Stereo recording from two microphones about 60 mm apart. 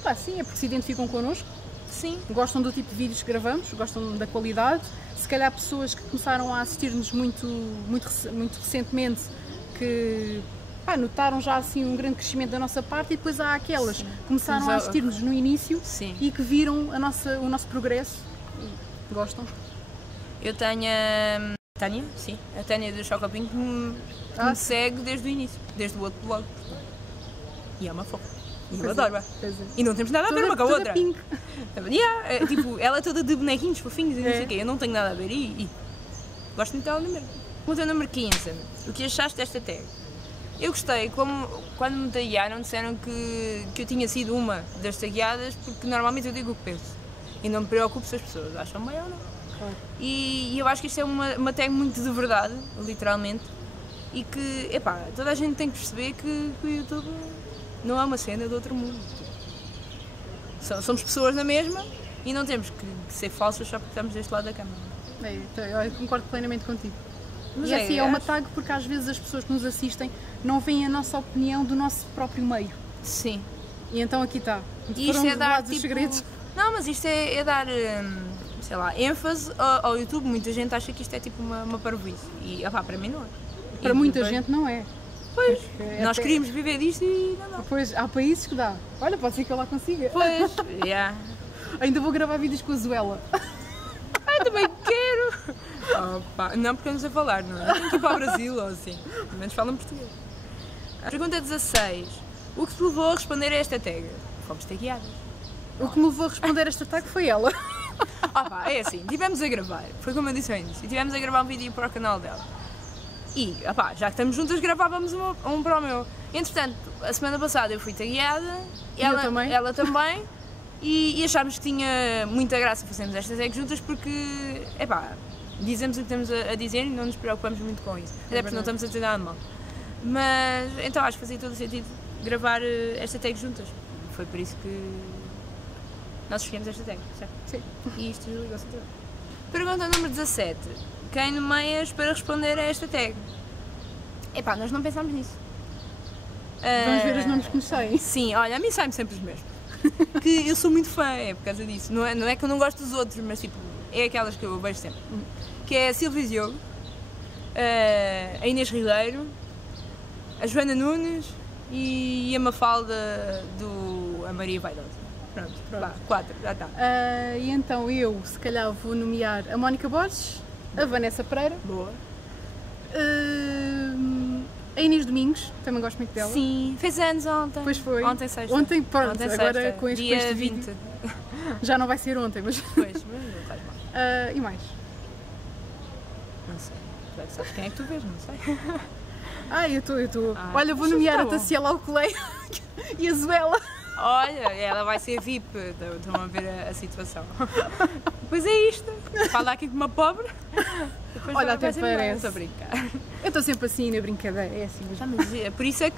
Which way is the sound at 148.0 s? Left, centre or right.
Centre.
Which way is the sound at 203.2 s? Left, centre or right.
Centre.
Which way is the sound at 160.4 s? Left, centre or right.
Centre.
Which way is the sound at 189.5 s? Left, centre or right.
Centre.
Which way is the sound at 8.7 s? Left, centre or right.
Right.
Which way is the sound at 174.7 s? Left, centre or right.
Centre.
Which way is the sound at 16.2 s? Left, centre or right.
Centre.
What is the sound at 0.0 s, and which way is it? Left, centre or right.
A woman's voice, centre.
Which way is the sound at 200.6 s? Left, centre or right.
Centre.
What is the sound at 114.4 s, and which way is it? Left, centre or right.
Speech, centre.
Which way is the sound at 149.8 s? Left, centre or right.
Centre.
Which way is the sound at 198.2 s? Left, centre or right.
Centre.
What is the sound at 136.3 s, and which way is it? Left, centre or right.
Speech, centre.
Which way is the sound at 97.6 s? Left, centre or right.
Centre.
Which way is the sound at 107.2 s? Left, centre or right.
Centre.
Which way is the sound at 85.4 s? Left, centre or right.
Centre.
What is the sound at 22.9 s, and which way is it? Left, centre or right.
Speech, centre.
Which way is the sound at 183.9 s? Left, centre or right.
Centre.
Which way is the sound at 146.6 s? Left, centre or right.
Centre.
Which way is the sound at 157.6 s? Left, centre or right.
Centre.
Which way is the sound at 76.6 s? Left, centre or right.
Centre.